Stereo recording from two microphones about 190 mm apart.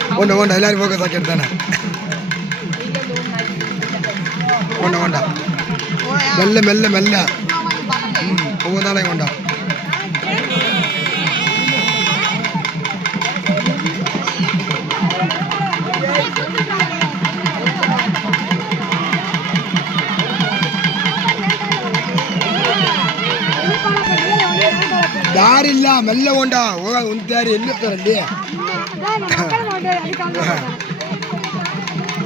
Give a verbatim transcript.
கொண்ட கொண்ட எல்லாரும் ஃபோக்கஸ் ஆக்கி எடுத்தானே கொண்ட கொண்ட மெல்ல மெல்ல மெல்ல ஒவ்வொரு நாளையும் கொண்டா ದಾರಿ ಇಲ್ಲ ಮೆಲ್ಲ ಹೊಂಡ ಹೋಗ ಒಂದು ದಾರಿ ಎಲ್ಲಿರ್ತಾರಲ್ಲಿ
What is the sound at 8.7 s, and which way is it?
A man's voice, 15° left (ahead or behind).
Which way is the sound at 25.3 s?
55° left (ahead or behind).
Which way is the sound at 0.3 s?
15° left (ahead or behind).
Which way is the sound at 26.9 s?
35° left (ahead or behind).